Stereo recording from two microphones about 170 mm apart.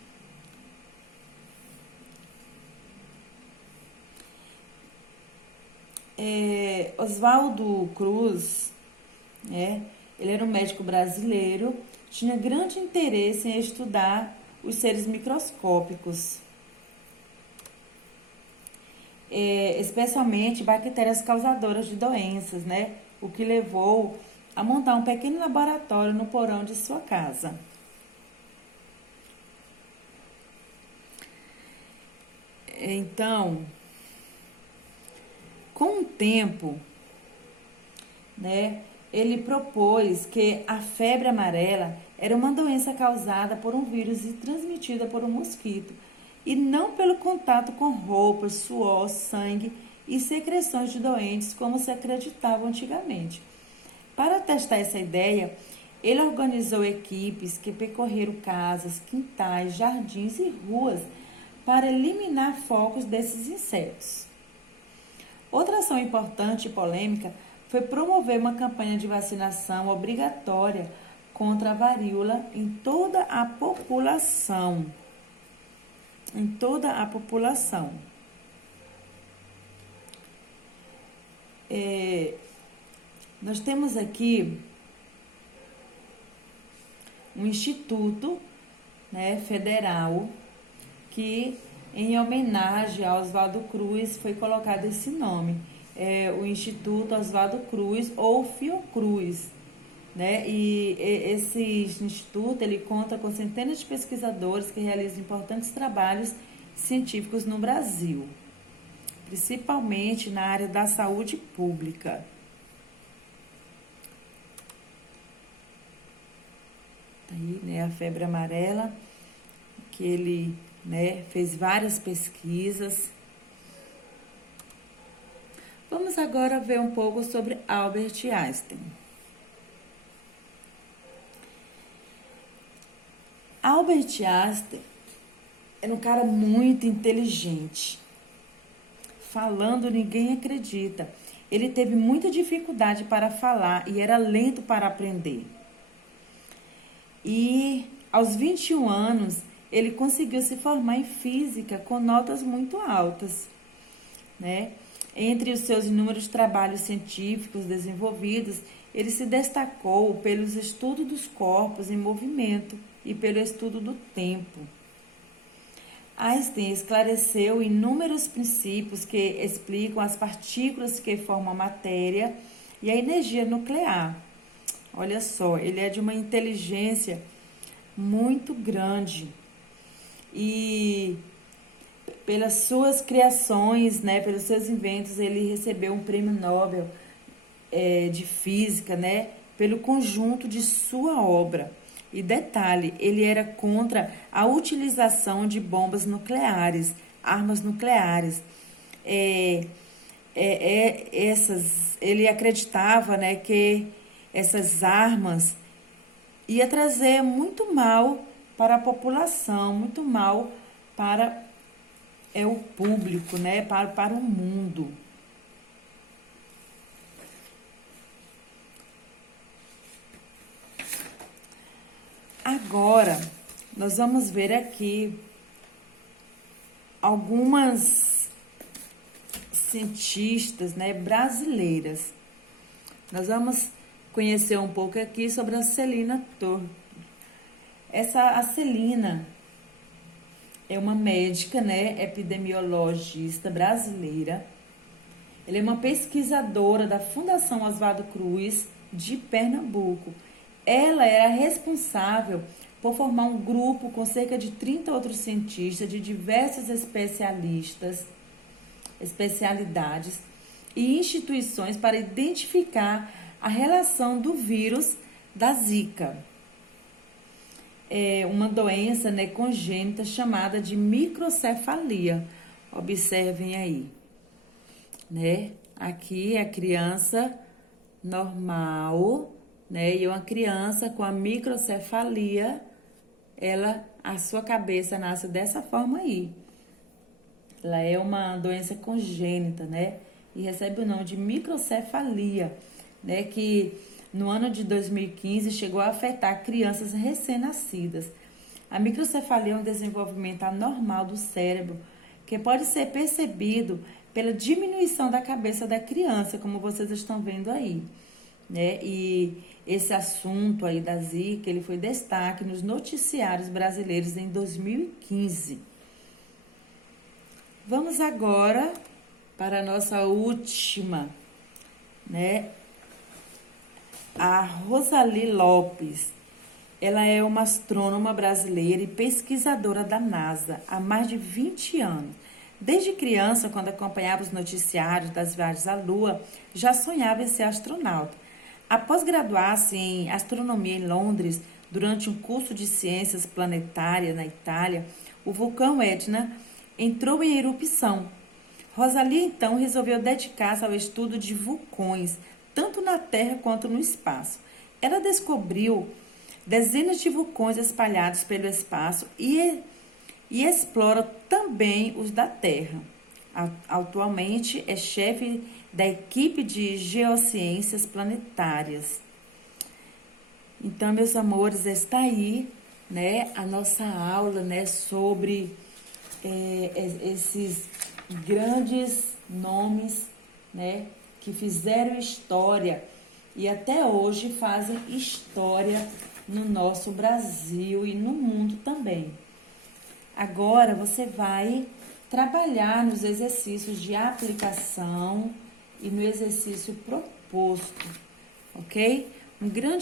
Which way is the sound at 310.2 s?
65° right (ahead or behind).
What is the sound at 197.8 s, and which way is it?
A woman's voice, 55° right (ahead or behind).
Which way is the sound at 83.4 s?
60° right (ahead or behind).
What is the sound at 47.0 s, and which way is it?
A woman's voice, 55° right (ahead or behind).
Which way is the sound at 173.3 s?
60° right (ahead or behind).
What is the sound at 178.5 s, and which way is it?
Speech, 55° right (ahead or behind).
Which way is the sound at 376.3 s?
60° right (ahead or behind).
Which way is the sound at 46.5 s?
60° right (ahead or behind).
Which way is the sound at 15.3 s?
65° right (ahead or behind).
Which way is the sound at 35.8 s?
55° right (ahead or behind).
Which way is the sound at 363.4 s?
60° right (ahead or behind).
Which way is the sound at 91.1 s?
55° right (ahead or behind).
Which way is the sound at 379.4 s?
65° right (ahead or behind).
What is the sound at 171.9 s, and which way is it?
Speech, 60° right (ahead or behind).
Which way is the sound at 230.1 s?
65° right (ahead or behind).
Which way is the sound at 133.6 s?
60° right (ahead or behind).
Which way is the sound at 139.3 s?
55° right (ahead or behind).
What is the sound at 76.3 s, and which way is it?
A woman's voice, 65° right (ahead or behind).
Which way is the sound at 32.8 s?
60° right (ahead or behind).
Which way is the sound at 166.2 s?
60° right (ahead or behind).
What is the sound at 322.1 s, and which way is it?
A woman's voice, 55° right (ahead or behind).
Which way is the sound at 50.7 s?
60° right (ahead or behind).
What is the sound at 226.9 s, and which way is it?
Speech, 55° right (ahead or behind).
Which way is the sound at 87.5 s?
65° right (ahead or behind).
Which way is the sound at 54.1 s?
60° right (ahead or behind).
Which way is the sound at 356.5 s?
60° right (ahead or behind).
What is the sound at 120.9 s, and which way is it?
A woman's voice, 60° right (ahead or behind).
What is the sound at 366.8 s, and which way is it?
A woman's voice, 60° right (ahead or behind).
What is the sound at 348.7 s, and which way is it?
A woman's voice, 60° right (ahead or behind).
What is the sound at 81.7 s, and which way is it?
A woman's voice, 60° right (ahead or behind).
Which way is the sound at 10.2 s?
60° right (ahead or behind).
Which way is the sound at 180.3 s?
60° right (ahead or behind).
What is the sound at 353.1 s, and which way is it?
A woman's voice, 65° right (ahead or behind).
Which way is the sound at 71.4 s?
65° right (ahead or behind).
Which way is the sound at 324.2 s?
55° right (ahead or behind).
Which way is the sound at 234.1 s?
50° right (ahead or behind).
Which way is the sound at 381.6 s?
65° right (ahead or behind).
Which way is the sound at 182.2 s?
60° right (ahead or behind).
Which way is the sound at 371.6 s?
60° right (ahead or behind).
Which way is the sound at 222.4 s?
55° right (ahead or behind).